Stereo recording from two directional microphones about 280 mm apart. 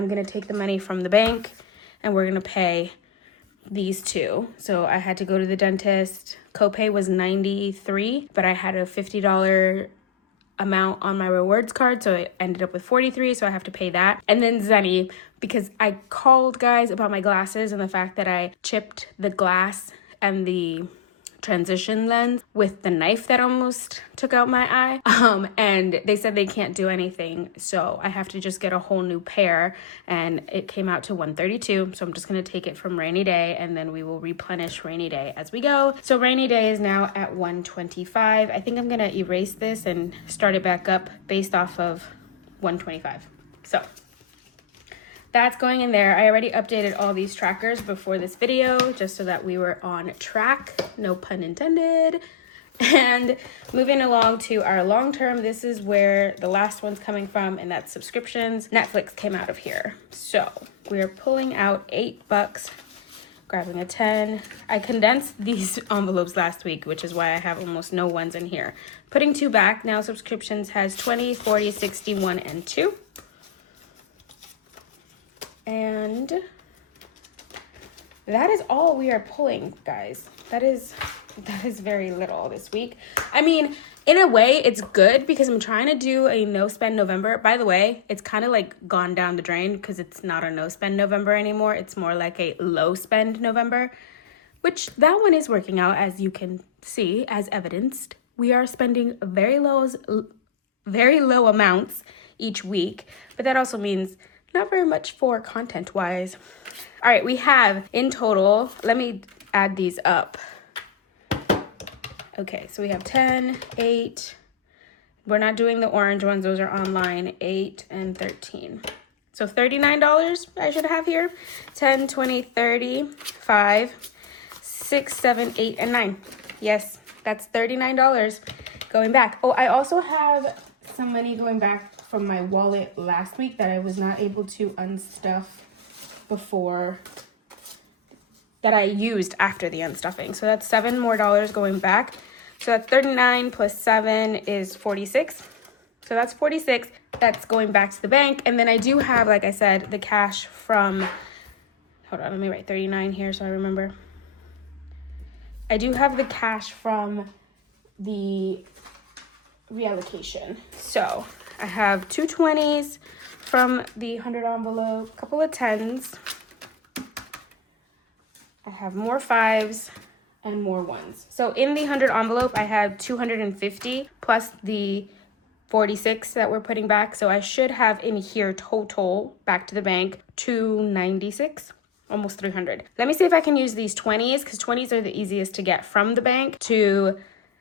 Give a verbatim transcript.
I'm gonna take the money from the bank and we're gonna pay these two. So I had to go to the dentist. Copay was ninety-three, but I had a fifty dollar amount on my rewards card, so it ended up with forty-three, so I have to pay that. And then Zenni, because I called guys about my glasses and the fact that I chipped the glass and the transition lens with the knife that almost took out my eye, um and they said they can't do anything, so I have to just get a whole new pair, and it came out to one thirty-two. So I'm just going to take it from rainy day, and then we will replenish rainy day as we go. So rainy day is now at one twenty-five. I think I'm going to erase this and start it back up based off of one twenty-five. So that's going in there. I already updated all these trackers before this video, just so that we were on track, no pun intended. And moving along to our long term, this is where the last one's coming from, and that's subscriptions. Netflix came out of here. So we're pulling out eight bucks, grabbing a ten. I condensed these envelopes last week, which is why I have almost no ones in here. Putting two back, now subscriptions has twenty, forty, sixty, one, and two. And that is all we are pulling, guys. That is that is very little this week. I mean, in a way, it's good because I'm trying to do a no-spend November. By the way, it's kind of like gone down the drain because it's not a no-spend November anymore. It's more like a low-spend November, which that one is working out, as you can see, as evidenced. We are spending very low, very low amounts each week, but that also means not very much for content wise. All right, we have in total, let me add these up. Okay, so we have ten, eight. We're not doing the orange ones, those are online, eight and thirteen. So thirty-nine dollars I should have here. ten, twenty, thirty, five, six, seven, eight, and nine. Yes, that's thirty-nine dollars going back. Oh, I also have some money going back from my wallet last week that I was not able to unstuff before, that I used after the unstuffing. So that's seven more dollars going back. So that's thirty-nine plus seven is forty-six. So that's forty-six. That's going back to the bank. And then I do have, like I said, the cash from, hold on, let me write thirty-nine here so I remember. I do have the cash from the reallocation. So I have two twenties from the one hundred envelope, a couple of tens. I have more fives and more ones. So in the one hundred envelope, I have two hundred fifty plus the forty-six that we're putting back. So I should have in here total back to the bank two ninety-six, almost three hundred. Let me see if I can use these twenties, because twenties are the easiest to get from the bank to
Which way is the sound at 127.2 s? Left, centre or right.
Centre.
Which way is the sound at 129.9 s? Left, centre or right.
Centre.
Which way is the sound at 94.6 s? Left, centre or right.
Left.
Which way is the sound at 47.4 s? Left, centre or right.
Left.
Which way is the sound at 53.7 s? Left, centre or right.
Left.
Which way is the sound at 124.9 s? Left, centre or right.
Centre.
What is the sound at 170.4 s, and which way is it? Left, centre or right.
A woman's voice, right.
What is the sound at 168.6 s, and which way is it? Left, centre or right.
A woman's voice, centre.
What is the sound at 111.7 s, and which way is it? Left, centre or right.
Computer keyboard, left.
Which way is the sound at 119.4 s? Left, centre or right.
Left.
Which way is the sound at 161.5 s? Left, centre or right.
Centre.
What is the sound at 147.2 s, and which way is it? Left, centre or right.
A woman's voice, left.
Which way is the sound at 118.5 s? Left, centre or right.
Left.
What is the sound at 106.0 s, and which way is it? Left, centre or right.
A woman's voice, centre.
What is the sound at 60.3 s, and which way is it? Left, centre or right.
Speech, left.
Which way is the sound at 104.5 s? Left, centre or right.
Centre.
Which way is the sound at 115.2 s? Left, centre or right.
Left.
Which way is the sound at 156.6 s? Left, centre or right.
Centre.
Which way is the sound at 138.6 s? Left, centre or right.
Centre.